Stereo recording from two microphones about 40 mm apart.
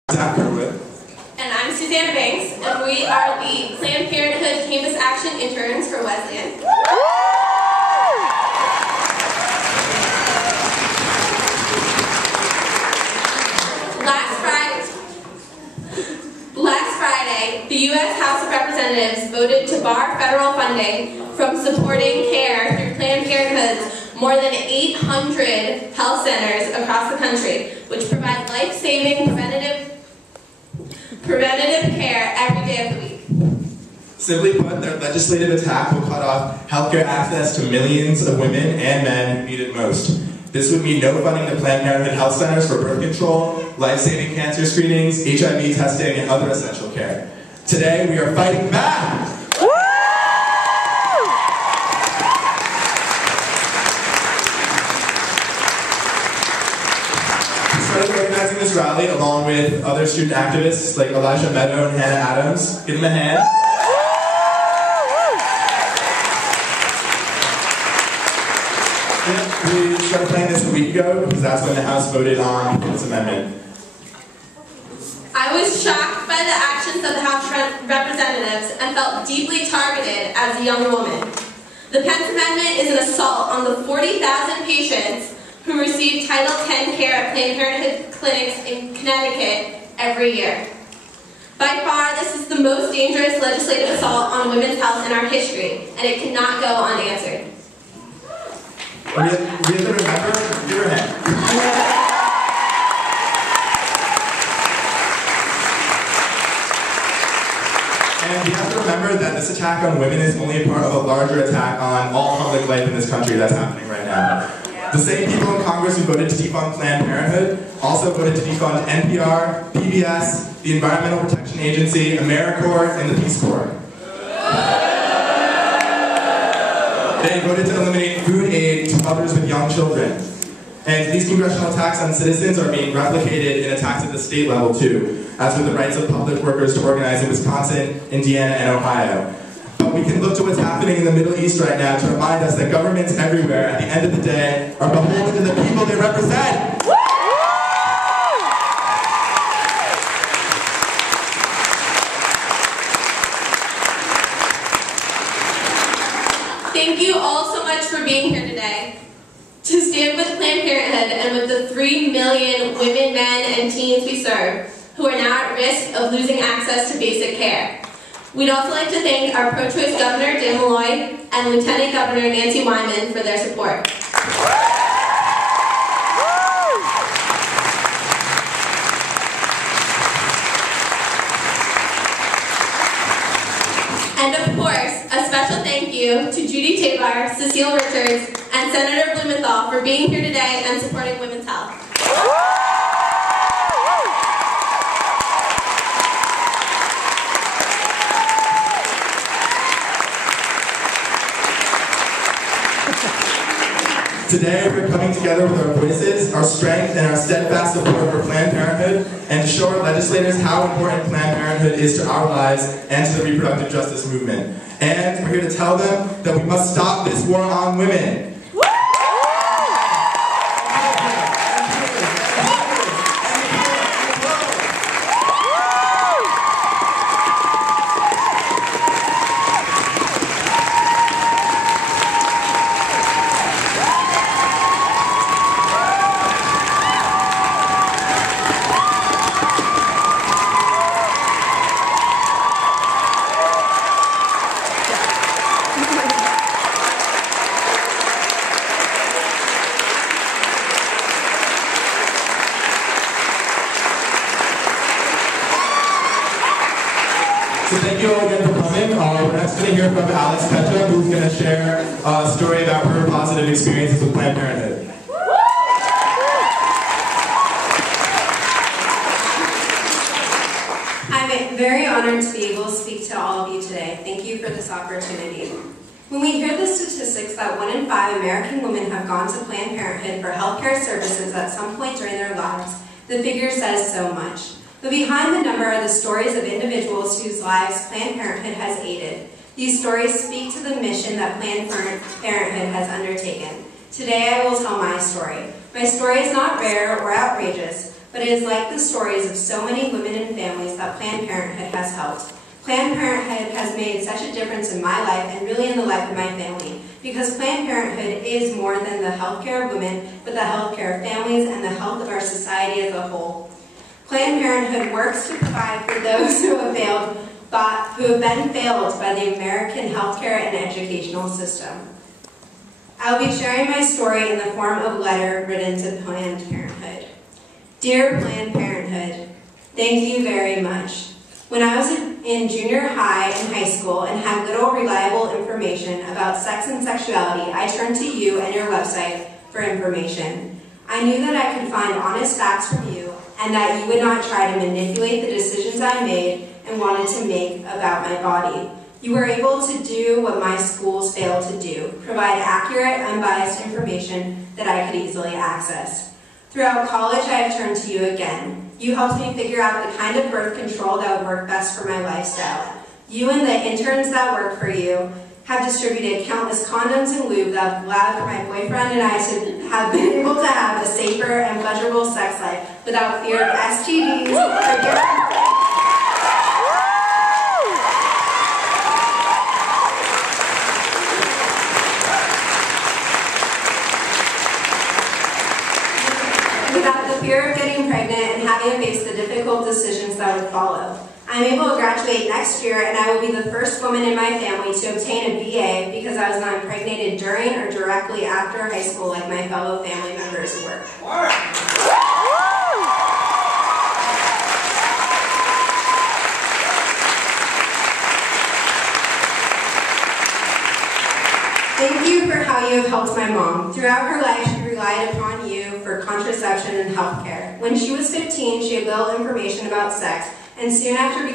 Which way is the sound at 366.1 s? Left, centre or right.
Centre.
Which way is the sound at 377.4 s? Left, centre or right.
Left.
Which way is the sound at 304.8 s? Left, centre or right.
Centre.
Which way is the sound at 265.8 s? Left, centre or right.
Centre.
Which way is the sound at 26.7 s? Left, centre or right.
Left.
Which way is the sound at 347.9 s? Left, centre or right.
Centre.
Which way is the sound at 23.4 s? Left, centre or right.
Centre.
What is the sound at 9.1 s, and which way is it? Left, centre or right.
Applause, centre.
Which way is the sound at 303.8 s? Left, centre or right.
Centre.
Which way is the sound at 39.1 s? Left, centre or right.
Centre.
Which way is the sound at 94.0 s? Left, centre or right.
Centre.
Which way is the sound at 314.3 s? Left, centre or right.
Centre.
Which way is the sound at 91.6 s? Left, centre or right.
Centre.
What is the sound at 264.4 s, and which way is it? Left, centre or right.
A man's voice, centre.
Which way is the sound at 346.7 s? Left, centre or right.
Left.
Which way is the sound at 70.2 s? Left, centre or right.
Centre.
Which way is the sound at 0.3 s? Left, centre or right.
Centre.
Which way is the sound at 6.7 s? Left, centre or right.
Right.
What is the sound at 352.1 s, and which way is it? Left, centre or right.
A woman's voice, centre.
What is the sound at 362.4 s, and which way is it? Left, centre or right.
Speech, left.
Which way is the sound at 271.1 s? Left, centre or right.
Centre.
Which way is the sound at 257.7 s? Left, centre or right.
Centre.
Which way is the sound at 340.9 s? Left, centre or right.
Centre.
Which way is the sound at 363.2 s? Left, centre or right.
Centre.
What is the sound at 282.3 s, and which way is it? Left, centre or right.
A woman's voice, centre.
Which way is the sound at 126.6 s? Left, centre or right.
Right.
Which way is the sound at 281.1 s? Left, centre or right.
Centre.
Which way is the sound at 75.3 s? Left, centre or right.
Centre.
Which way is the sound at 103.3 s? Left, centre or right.
Right.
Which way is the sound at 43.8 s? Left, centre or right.
Centre.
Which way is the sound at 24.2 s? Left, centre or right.
Centre.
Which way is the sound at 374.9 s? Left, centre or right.
Right.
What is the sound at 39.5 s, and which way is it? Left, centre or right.
A man's voice, centre.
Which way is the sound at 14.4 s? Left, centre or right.
Centre.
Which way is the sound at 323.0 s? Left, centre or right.
Centre.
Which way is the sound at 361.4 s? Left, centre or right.
Centre.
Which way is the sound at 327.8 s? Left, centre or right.
Centre.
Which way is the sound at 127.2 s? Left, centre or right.
Centre.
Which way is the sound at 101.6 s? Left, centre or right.
Left.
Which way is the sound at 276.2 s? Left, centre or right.
Centre.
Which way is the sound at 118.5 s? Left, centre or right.
Centre.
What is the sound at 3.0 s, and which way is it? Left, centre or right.
A woman's voice, centre.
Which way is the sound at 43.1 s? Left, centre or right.
Centre.